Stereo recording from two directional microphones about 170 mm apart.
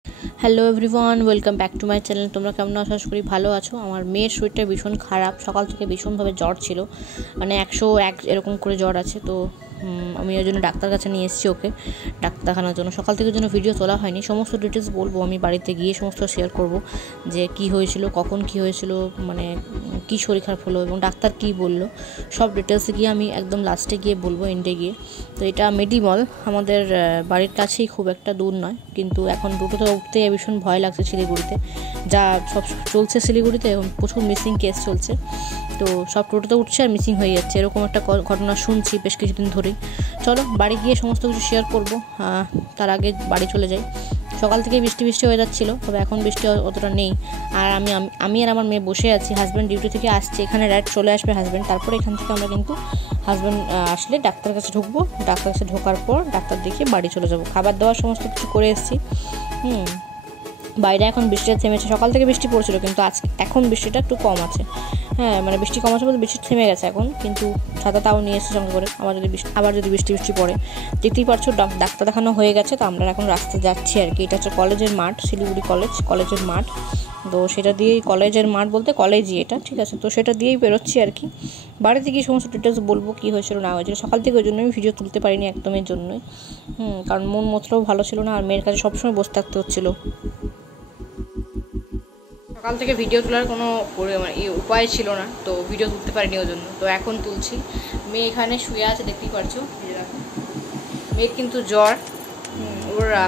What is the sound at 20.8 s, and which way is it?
Speech, 45° right (ahead or behind).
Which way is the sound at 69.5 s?
50° right (ahead or behind).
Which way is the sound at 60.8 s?
40° right (ahead or behind).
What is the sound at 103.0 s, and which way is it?
Speech, 5° right (ahead or behind).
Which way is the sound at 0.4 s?
45° right (ahead or behind).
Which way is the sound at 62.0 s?
45° right (ahead or behind).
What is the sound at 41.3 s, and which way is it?
Speech, 40° right (ahead or behind).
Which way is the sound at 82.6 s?
40° right (ahead or behind).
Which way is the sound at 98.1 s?
15° left (ahead or behind).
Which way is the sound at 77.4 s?
45° right (ahead or behind).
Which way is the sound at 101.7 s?
Centre (ahead or behind).